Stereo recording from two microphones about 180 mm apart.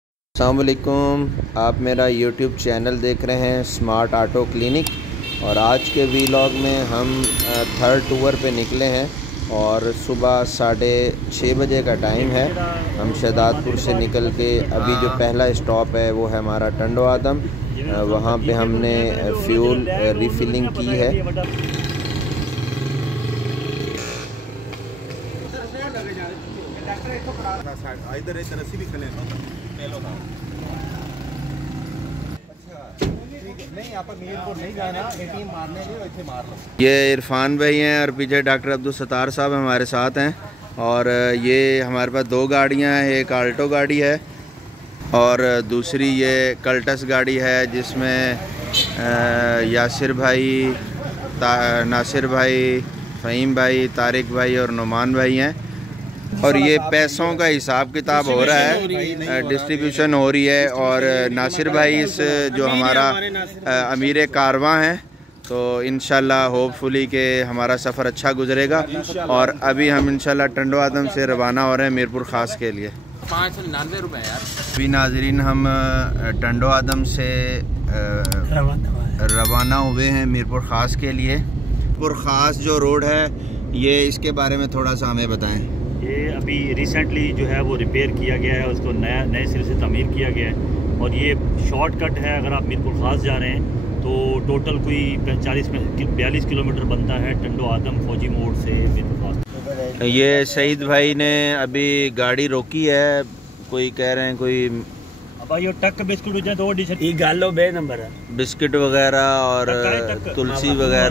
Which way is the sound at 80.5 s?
10° right (ahead or behind).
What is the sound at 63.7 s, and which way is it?
Speech, 5° right (ahead or behind).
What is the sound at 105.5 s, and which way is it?
Speech, 60° left (ahead or behind).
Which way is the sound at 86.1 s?
5° right (ahead or behind).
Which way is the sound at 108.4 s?
5° left (ahead or behind).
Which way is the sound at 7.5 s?
20° left (ahead or behind).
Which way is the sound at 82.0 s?
50° right (ahead or behind).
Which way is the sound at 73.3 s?
30° left (ahead or behind).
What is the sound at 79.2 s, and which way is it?
Speech, centre (ahead or behind).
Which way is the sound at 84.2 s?
65° right (ahead or behind).